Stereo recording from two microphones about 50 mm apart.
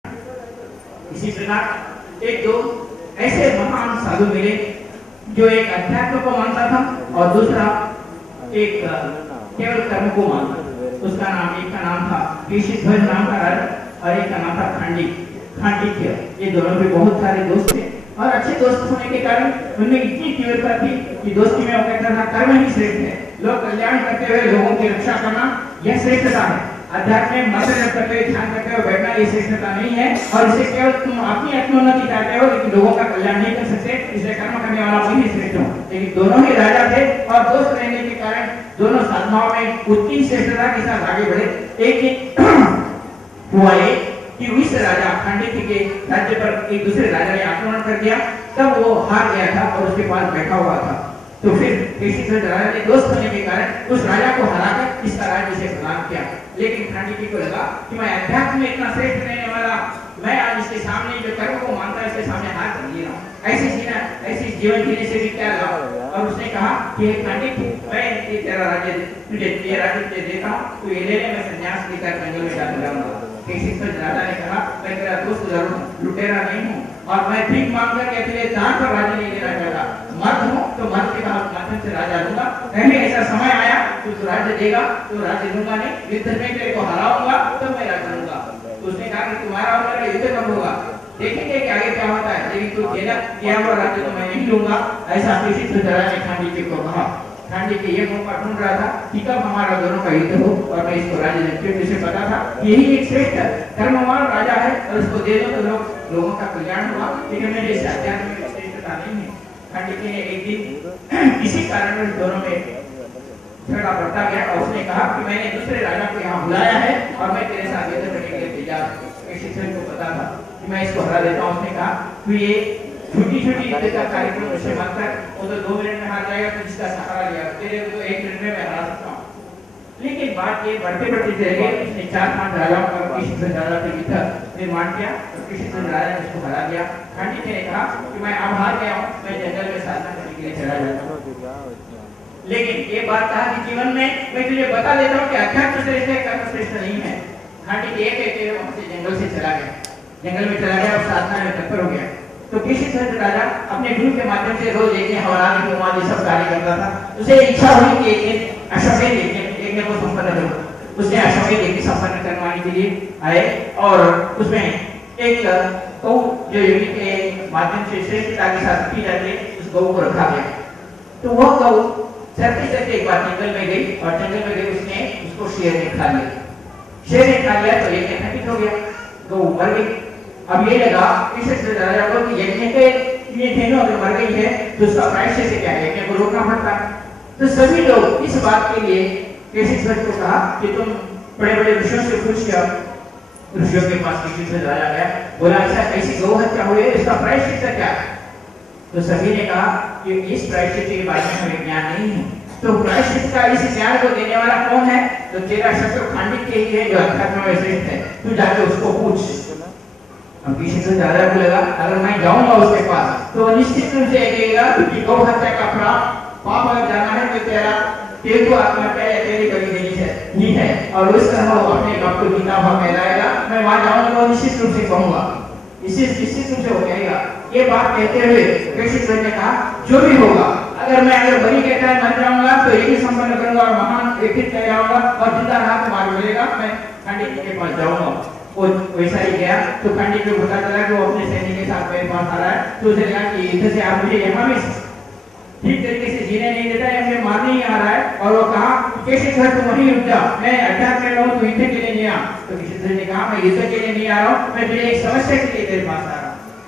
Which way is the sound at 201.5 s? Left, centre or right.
Centre.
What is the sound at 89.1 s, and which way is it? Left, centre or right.
A man's voice, centre.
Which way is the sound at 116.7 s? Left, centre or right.
Centre.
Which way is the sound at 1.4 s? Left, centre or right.
Centre.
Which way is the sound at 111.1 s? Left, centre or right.
Centre.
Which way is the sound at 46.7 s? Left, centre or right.
Centre.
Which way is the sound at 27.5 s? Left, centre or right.
Left.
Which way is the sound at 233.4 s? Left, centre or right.
Centre.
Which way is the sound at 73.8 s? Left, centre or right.
Centre.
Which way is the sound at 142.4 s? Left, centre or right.
Centre.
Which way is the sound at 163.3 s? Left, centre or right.
Centre.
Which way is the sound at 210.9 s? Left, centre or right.
Centre.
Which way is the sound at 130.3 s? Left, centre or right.
Centre.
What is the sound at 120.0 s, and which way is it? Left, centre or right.
A man's voice, centre.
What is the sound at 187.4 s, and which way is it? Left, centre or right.
A woman's voice, centre.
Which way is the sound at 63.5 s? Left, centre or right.
Centre.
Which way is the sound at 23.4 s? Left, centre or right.
Centre.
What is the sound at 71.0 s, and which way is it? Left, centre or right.
A man's voice, centre.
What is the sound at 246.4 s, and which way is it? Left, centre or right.
A man's voice, centre.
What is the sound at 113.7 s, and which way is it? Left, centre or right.
A man's voice, centre.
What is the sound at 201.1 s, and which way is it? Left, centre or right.
A man's voice, left.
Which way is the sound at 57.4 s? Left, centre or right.
Centre.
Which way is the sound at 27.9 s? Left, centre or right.
Centre.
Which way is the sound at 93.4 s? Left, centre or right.
Centre.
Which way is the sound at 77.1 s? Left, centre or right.
Centre.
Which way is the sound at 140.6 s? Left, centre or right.
Centre.